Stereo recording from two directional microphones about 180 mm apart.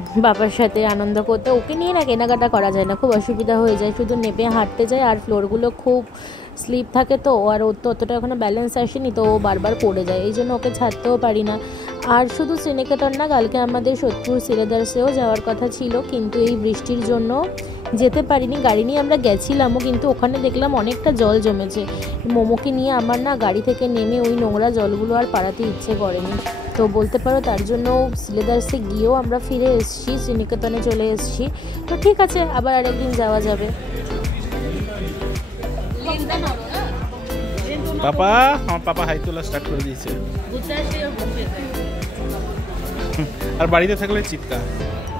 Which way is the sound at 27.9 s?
15° left (ahead or behind).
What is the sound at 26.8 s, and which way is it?
Speech, 20° left (ahead or behind).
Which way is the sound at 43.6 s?
Centre (ahead or behind).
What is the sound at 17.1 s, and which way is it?
Speech, 15° left (ahead or behind).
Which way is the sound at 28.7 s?
20° left (ahead or behind).